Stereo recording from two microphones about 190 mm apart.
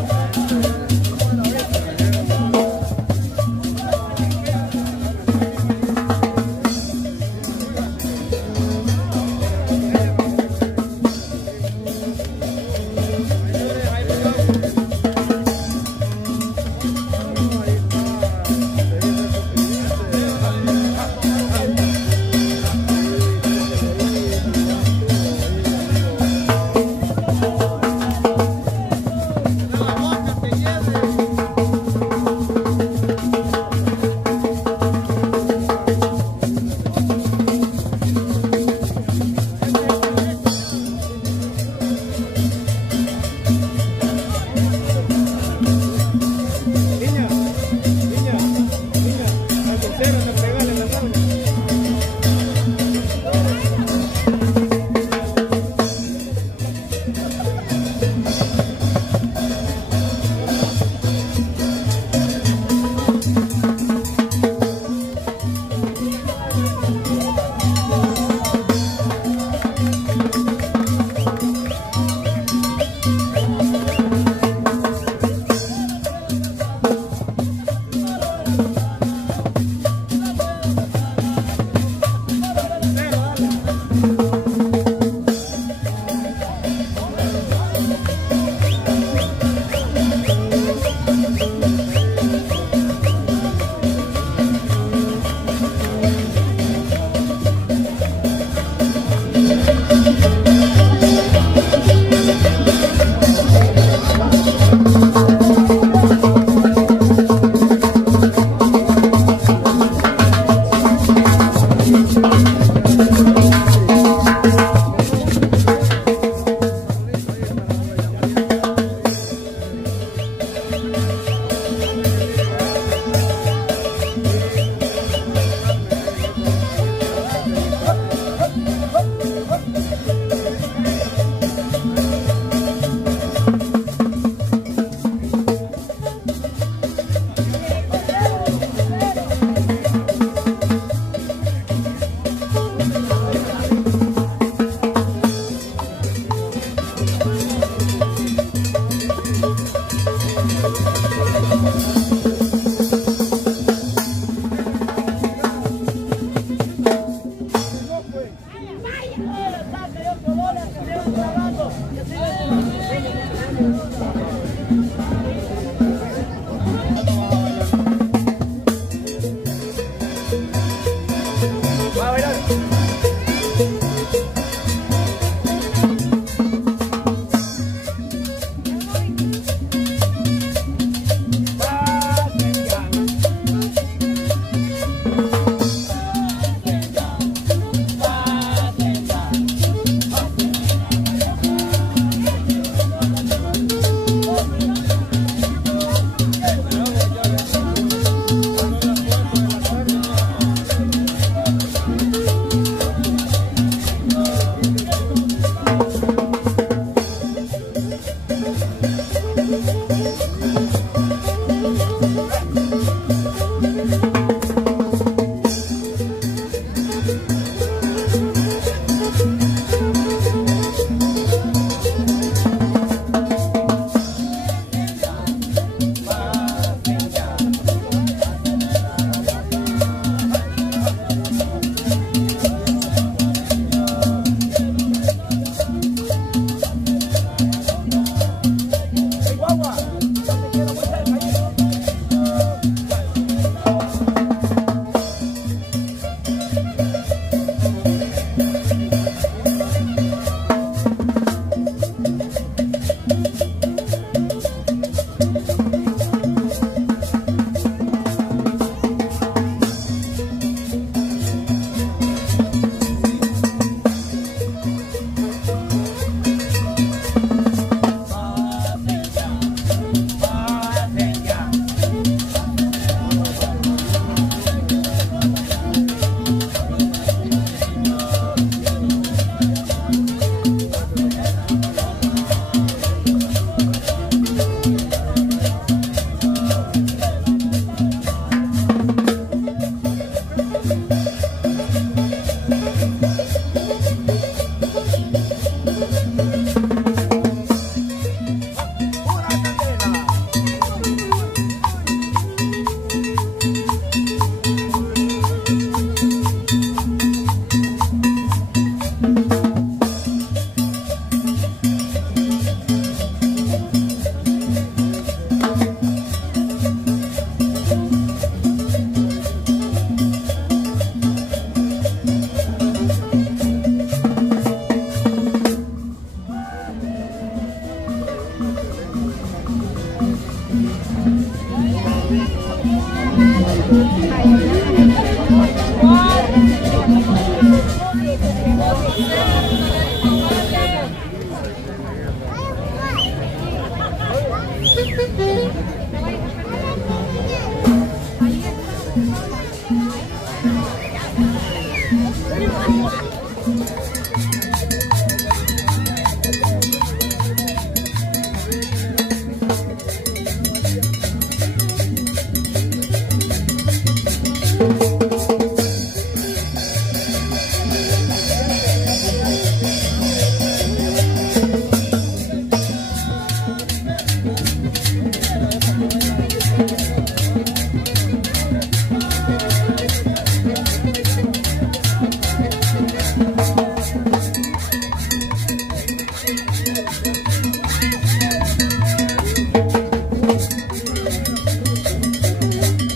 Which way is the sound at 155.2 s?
10° left (ahead or behind).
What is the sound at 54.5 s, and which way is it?
Music, 5° left (ahead or behind).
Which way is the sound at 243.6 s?
15° right (ahead or behind).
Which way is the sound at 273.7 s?
10° right (ahead or behind).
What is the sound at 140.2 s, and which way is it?
Music, 5° left (ahead or behind).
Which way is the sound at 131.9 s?
15° left (ahead or behind).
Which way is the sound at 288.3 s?
5° left (ahead or behind).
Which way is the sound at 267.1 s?
Centre (ahead or behind).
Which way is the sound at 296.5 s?
10° right (ahead or behind).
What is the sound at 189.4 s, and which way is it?
Music, 25° right (ahead or behind).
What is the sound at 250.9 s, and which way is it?
Drum, 15° right (ahead or behind).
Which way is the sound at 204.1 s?
20° right (ahead or behind).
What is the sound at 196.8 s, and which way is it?
Salsa music, 20° right (ahead or behind).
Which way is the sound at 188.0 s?
25° right (ahead or behind).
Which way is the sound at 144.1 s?
10° left (ahead or behind).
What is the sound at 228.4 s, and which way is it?
Music, 20° right (ahead or behind).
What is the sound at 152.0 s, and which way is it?
Music, 20° left (ahead or behind).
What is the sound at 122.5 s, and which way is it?
Music, 10° left (ahead or behind).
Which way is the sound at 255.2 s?
15° right (ahead or behind).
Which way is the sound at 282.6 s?
5° left (ahead or behind).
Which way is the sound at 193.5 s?
15° right (ahead or behind).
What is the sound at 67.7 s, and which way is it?
Music, centre (ahead or behind).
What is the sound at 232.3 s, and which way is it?
Music, 15° right (ahead or behind).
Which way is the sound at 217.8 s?
15° right (ahead or behind).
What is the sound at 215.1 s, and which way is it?
Drum, 15° right (ahead or behind).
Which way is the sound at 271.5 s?
5° right (ahead or behind).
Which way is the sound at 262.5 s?
15° right (ahead or behind).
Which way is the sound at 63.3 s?
15° left (ahead or behind).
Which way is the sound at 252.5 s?
10° right (ahead or behind).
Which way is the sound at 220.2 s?
20° right (ahead or behind).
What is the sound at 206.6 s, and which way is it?
Drum, 10° right (ahead or behind).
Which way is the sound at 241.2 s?
20° right (ahead or behind).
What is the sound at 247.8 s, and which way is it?
Music, 10° right (ahead or behind).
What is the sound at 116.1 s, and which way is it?
Music, 10° left (ahead or behind).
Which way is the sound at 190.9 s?
45° right (ahead or behind).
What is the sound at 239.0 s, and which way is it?
Salsa music, 20° right (ahead or behind).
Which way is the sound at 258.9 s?
15° right (ahead or behind).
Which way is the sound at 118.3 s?
10° left (ahead or behind).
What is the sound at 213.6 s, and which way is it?
Music, 10° right (ahead or behind).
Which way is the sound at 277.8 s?
10° right (ahead or behind).